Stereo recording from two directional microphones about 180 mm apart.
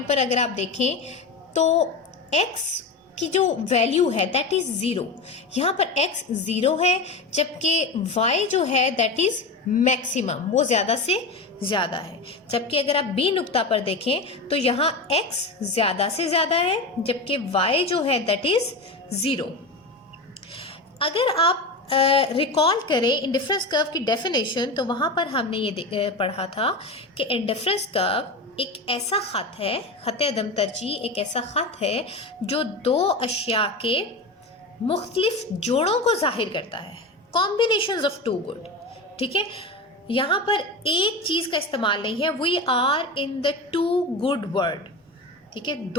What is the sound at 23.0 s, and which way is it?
A woman's voice, 25° left (ahead or behind).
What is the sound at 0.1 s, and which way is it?
A woman's voice, 40° left (ahead or behind).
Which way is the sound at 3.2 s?
40° left (ahead or behind).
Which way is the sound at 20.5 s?
30° left (ahead or behind).